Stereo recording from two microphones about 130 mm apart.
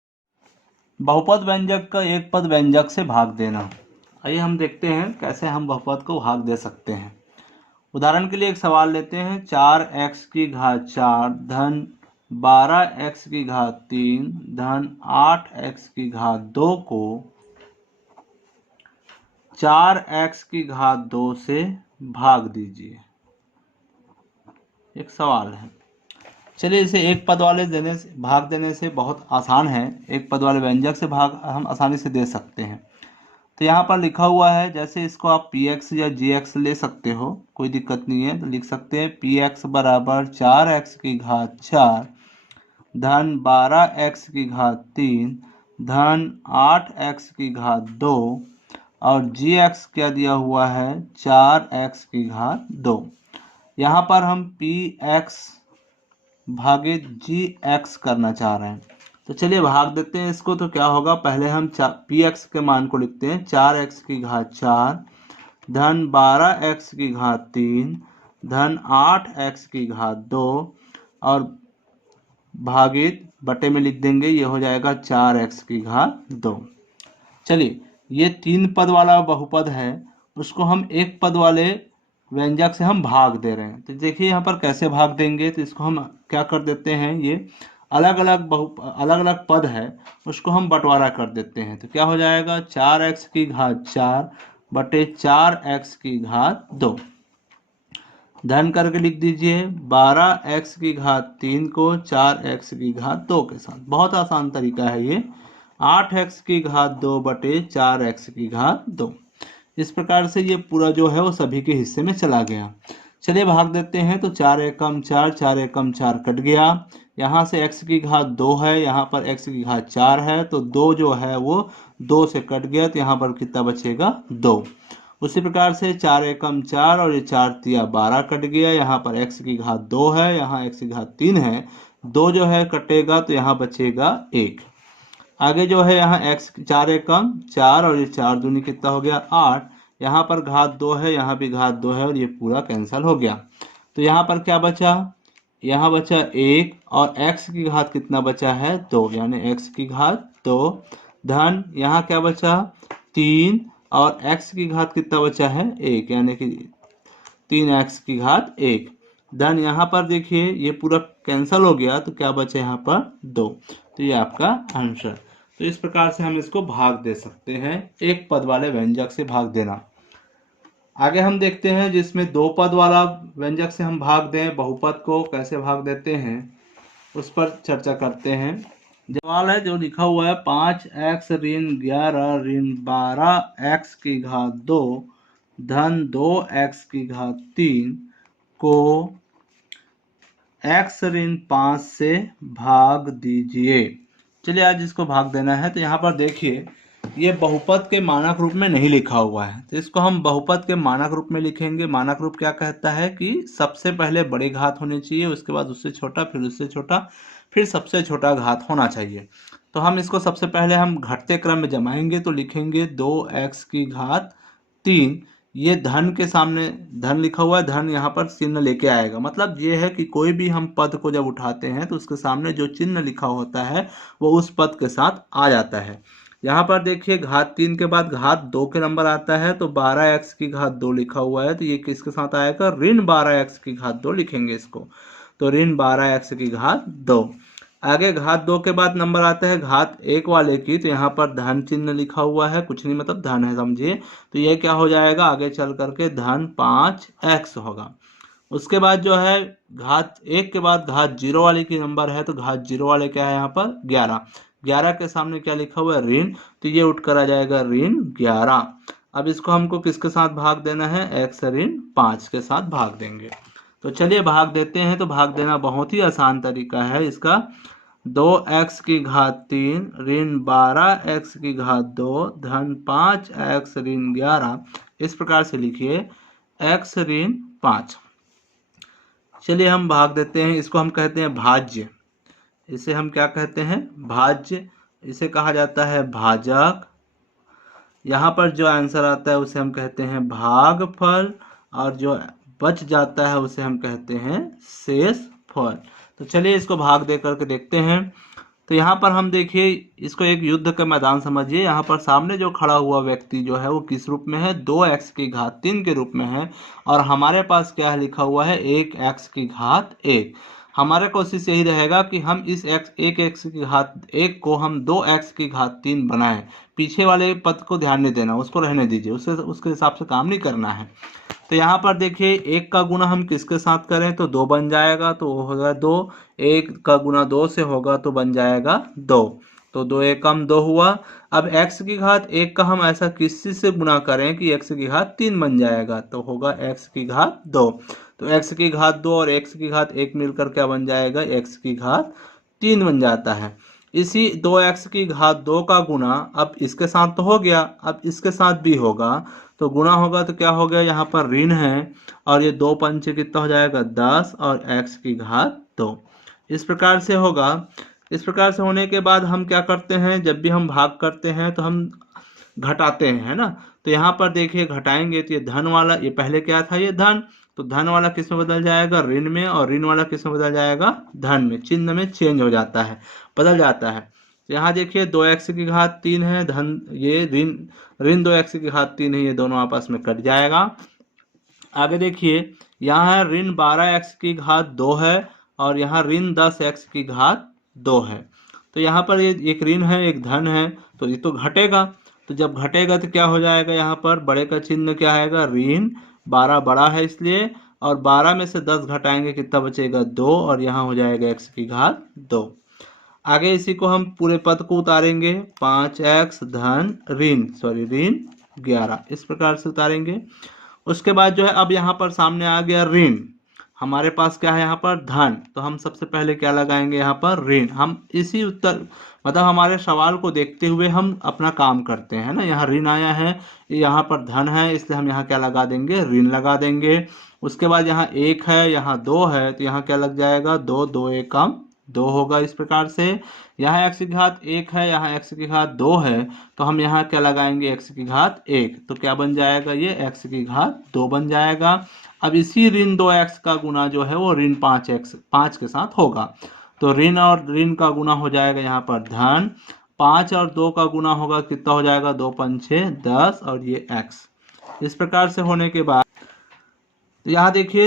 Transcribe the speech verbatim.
बहुपद व्यंजक का एक पद व्यंजक से भाग देना। आइए हम देखते हैं कैसे हम बहुपद को भाग दे सकते हैं। उदाहरण के लिए एक सवाल लेते हैं, चार एक्स की घात चार धन बारह एक्स की घात तीन धन आठ एक्स की घात दो को चार एक्स की घात दो से भाग दीजिए। एक सवाल है। चलिए इसे एक पद वाले देने से भाग देने से बहुत आसान है। एक पद वाले व्यंजक से भाग हम आसानी से दे सकते हैं। तो यहाँ पर लिखा हुआ है, जैसे इसको आप पी एक्स या जी एक्स ले सकते हो, कोई दिक्कत नहीं है। तो लिख सकते हैं पी एक्स बराबर चार एक्स की घात चार धन बारह एक्स की घात तीन धन आठ एक्स की घात दो और जी एक्स क्या दिया हुआ है, चार एक्स की घात दो। यहाँ पर हम पी एक्स भागे जी एक्स करना चाह रहे हैं, तो चलिए भाग देते हैं इसको। तो क्या होगा, पहले हम पी एक्स के मान को लिखते हैं, चार एक्स की घात चार धन बारह एक्स की घात तीन धन आठ एक्स की घात दो और भागित बटे में लिख देंगे, ये हो जाएगा चार एक्स की घात दो। चलिए ये तीन पद वाला बहुपद है, उसको हम एक पद वाले व्यंजक से हम भाग दे रहे हैं। तो देखिए यहाँ पर कैसे भाग देंगे। तो इसको हम क्या कर देते हैं, ये अलग अलग बहु अलग अलग पद है, उसको हम बंटवारा कर देते हैं। तो क्या हो जाएगा, चार एक्स की घात चार बटे चार एक्स की घात दो धन करके लिख दीजिए बारह एक्स की घात तीन को चार एक्स की घात दो के साथ। बहुत आसान तरीका है ये। आठ एक्स की घात दो बटे चार एक्स की घात दो। इस प्रकार से ये पूरा जो है वो सभी के हिस्से में चला गया। चलिए भाग देते हैं। तो चार एकम चार, चार एकम चार कट गया। यहाँ से x की घात दो है, यहाँ पर x की घात चार है, तो दो जो है वो दो से कट गया, तो यहाँ पर कितना बचेगा, दो। उसी प्रकार से चार एकम चार और ये चार तिया बारह कट गया। यहाँ पर x की घात दो है, यहाँ x की घात तीन है, दो जो है कटेगा तो यहाँ बचेगा एक। आगे जो है यहाँ x चार एकम चार और ये चार दूनी कितना हो गया, आठ। यहाँ पर घात दो है, यहाँ भी घात दो है और ये पूरा कैंसिल हो गया। तो यहाँ पर क्या बचा, यहाँ बचा एक और x की घात कितना बचा है, दो, यानी x की घात दो धन यहाँ क्या बचा, तीन और x की घात कितना बचा है, एक, यानी कि तीन एक्स की घात एक धन यहाँ पर देखिए ये पूरा कैंसिल हो गया, तो क्या बचा यहाँ पर, दो। तो ये आपका आंसर। तो इस प्रकार से हम इसको भाग दे सकते हैं, एक पद वाले व्यंजक से भाग देना। आगे हम देखते हैं जिसमें दो पद वाला व्यंजक से हम भाग दें, बहुपद को कैसे भाग देते हैं उस पर चर्चा करते हैं। सवाल है जो लिखा हुआ है, पाँच एक्स ऋण ग्यारह ऋण बारह एक्स की घात दो धन दो एक्स की घात तीन को एक्स ऋण पाँच से भाग दीजिए। चलिए आज इसको भाग देना है। तो यहाँ पर देखिए ये बहुपद के मानक रूप में नहीं लिखा हुआ है, तो इसको हम बहुपद के मानक रूप में लिखेंगे। मानक रूप क्या कहता है कि सबसे पहले बड़ी घात होनी चाहिए, उसके बाद उससे छोटा, फिर उससे छोटा, फिर सबसे छोटा घात होना चाहिए। तो हम इसको सबसे पहले हम घटते क्रम में जमाएंगे, तो लिखेंगे दो एक्स की घात तीन। ये धन के सामने धन लिखा हुआ है, धन यहाँ पर चिन्ह लेके आएगा। मतलब ये है कि कोई भी हम पद को जब उठाते हैं तो उसके सामने जो चिन्ह लिखा होता है वो उस पद के साथ आ जाता है। यहाँ पर देखिए घात तीन के बाद घात दो के नंबर आता है, तो बारह एक्स की घात दो लिखा हुआ है, तो ये किसके साथ आएगा, ऋण बारह एक्स की घात दो लिखेंगे इसको, तो ऋण बारह एक्स की घात दो। आगे घात दो के बाद नंबर आता है घात एक वाले की, तो यहाँ पर धन चिन्ह लिखा हुआ है, कुछ नहीं मतलब धन है समझिए, तो ये क्या हो जाएगा, आगे चल करके धन पाँच एक्स होगा। उसके बाद जो है घात एक के बाद घात जीरो वाले की नंबर है, तो घात जीरो वाले क्या है यहाँ पर ग्यारह। ग्यारह के सामने क्या लिखा हुआ है ऋण, तो ये उठ कर आ जाएगा ऋण ग्यारह। अब इसको हमको किसके साथ भाग देना है, एक्स ऋण पाँच के साथ भाग देंगे। तो चलिए भाग देते हैं। तो भाग देना बहुत ही आसान तरीका है इसका। दो एक्स की घात तीन ऋण बारह एक्स की घात दो धन पाँच एक्स ऋण ग्यारह, इस प्रकार से लिखिए एक्स ऋण पाँच। चलिए हम भाग देते हैं। इसको हम कहते हैं भाज्य, इसे हम क्या कहते हैं भाज्य, इसे कहा जाता है भाजक। यहाँ पर जो आंसर आता है उसे हम कहते हैं भागफल, और जो बच जाता है उसे हम कहते हैं शेषफल। तो चलिए इसको भाग दे करके देखते हैं। तो यहाँ पर हम देखिए, इसको एक युद्ध का मैदान समझिए। यहाँ पर सामने जो खड़ा हुआ व्यक्ति जो है वो किस रूप में है, दो एक्स की घात तीन के रूप में है, और हमारे पास क्या है लिखा हुआ है एक एक्स की घात एक। हमारा कोशिश यही रहेगा कि हम इस एक्स एक एक्स की घात एक को हम दो एक्स की घात तीन बनाएं। पीछे वाले पद को ध्यान नहीं देना, उसको रहने दीजिए, उससे उसके हिसाब से काम नहीं करना है। तो यहाँ पर देखिए एक का गुना हम किसके साथ करें तो दो बन जाएगा, तो वो होगा दो। एक का गुना दो से होगा तो बन जाएगा दो, तो दो एक कम दो हुआ। अब एक्स की घात एक का हम ऐसा किसी से गुना करें कि एक्स की घात तीन बन जाएगा, तो होगा एक्स की घात दो। तो एक्स की घात दो और एक्स की घात एक मिलकर क्या बन जाएगा, एक्स की घात तीन बन जाता है। इसी दो एक्स की घात दो का गुना अब इसके साथ तो हो गया, अब इसके साथ भी होगा, तो गुना होगा तो क्या हो गया, यहाँ पर ऋण है, और ये दो पंचे कितना हो जाएगा दस, और एक्स की घात दो। इस प्रकार से होगा। इस प्रकार से होने के बाद हम क्या करते हैं, जब भी हम भाग करते हैं तो हम घटाते हैं, है ना। तो यहाँ पर देखिए घटाएंगे तो ये धन वाला, ये पहले क्या था ये धन, तो धन वाला किस में बदल जाएगा ऋण में, और ऋण वाला किस में बदल जाएगा धन में। चिन्ह में चेंज हो जाता है, बदल जाता है। तो यहाँ देखिए दो एक्स की घात तीन है, धन ये ऋण ऋण दो एक्स की घात तीन है, ये दोनों आपस में कट जाएगा। आगे देखिए यहाँ है ऋण बारह एक्स की घात दो है, और यहाँ ऋण दस एक्स की घात दो है। तो यहाँ पर ये एक ऋण है एक धन है, तो ये तो घटेगा। तो जब घटेगा तो क्या हो जाएगा, यहाँ पर बड़े का चिन्ह क्या आएगा ऋण, बारह बड़ा है इसलिए, और बारह में से दस घटाएंगे कितना बचेगा दो, और यहाँ हो जाएगा एक्स की घात दो। आगे इसी को हम पूरे पद को उतारेंगे, पाँच एक्स धन ऋण सॉरी ऋण ग्यारह, इस प्रकार से उतारेंगे। उसके बाद जो है अब यहाँ पर सामने आ गया ऋण, हमारे पास क्या है यहाँ पर धन, तो हम सबसे पहले क्या लगाएंगे यहाँ पर ऋण। हम इसी उत्तर मतलब हमारे सवाल को देखते हुए हम अपना काम करते हैं ना। यहाँ ऋण आया है, यहाँ पर धन है, इसलिए हम यहाँ क्या लगा देंगे ऋण लगा देंगे। उसके बाद यहाँ एक है यहाँ दो है, तो यहाँ क्या लग जाएगा दो, दो एक कम दो होगा। इस प्रकार से यहाँ एक्स की घात एक है, यहाँ एक्स की घात दो है, तो हम यहाँ क्या लगाएंगे एक्स की घात एक, तो क्या बन जाएगा ये एक्स की घात दो बन जाएगा। अब इसी ऋण दो एक्स का गुना जो है वो ऋण पाँच एक्स पाँच के साथ होगा, तो ऋण और ऋण का गुना हो जाएगा यहाँ पर धन, पाँच और दो का गुना होगा कितना हो जाएगा दो पंचे दस, और ये एक्स। इस प्रकार से होने के बाद यहाँ देखिए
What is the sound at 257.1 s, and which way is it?
Speech, 40° left (ahead or behind).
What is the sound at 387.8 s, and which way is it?
Speech, 40° left (ahead or behind).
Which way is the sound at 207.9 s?
30° left (ahead or behind).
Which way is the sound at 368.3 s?
40° left (ahead or behind).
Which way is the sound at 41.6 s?
30° left (ahead or behind).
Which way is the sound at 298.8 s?
25° left (ahead or behind).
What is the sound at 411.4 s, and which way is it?
Speech, 40° left (ahead or behind).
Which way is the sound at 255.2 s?
50° left (ahead or behind).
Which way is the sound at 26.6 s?
40° left (ahead or behind).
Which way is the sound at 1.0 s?
25° left (ahead or behind).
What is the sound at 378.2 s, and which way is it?
Speech, 30° left (ahead or behind).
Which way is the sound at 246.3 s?
35° left (ahead or behind).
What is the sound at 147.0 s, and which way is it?
Speech, 75° left (ahead or behind).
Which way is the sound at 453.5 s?
25° left (ahead or behind).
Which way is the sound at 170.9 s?
35° left (ahead or behind).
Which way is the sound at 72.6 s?
30° left (ahead or behind).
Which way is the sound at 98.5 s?
40° left (ahead or behind).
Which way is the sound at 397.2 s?
45° left (ahead or behind).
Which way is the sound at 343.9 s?
25° left (ahead or behind).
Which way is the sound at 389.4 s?
35° left (ahead or behind).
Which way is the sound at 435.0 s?
35° left (ahead or behind).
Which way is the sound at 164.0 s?
40° left (ahead or behind).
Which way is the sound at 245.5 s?
25° left (ahead or behind).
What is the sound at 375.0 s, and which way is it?
Speech, 30° left (ahead or behind).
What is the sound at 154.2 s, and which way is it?
Speech, 70° left (ahead or behind).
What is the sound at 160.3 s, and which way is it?
Speech, 60° left (ahead or behind).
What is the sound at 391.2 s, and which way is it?
Speech, 40° left (ahead or behind).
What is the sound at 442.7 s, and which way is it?
Speech, 35° left (ahead or behind).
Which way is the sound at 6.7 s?
25° left (ahead or behind).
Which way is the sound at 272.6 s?
30° left (ahead or behind).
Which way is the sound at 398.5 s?
35° left (ahead or behind).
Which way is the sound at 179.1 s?
25° left (ahead or behind).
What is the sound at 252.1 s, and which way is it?
Speech, 30° left (ahead or behind).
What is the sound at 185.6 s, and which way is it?
Speech, 15° left (ahead or behind).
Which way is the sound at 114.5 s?
35° left (ahead or behind).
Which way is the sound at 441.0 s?
40° left (ahead or behind).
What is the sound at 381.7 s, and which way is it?
Speech, 45° left (ahead or behind).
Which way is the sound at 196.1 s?
40° left (ahead or behind).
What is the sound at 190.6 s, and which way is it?
A man's voice, 25° left (ahead or behind).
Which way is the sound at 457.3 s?
30° left (ahead or behind).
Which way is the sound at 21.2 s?
45° left (ahead or behind).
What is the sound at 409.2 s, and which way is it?
Speech, 40° left (ahead or behind).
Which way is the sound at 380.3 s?
45° left (ahead or behind).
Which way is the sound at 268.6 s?
30° left (ahead or behind).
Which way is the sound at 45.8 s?
25° left (ahead or behind).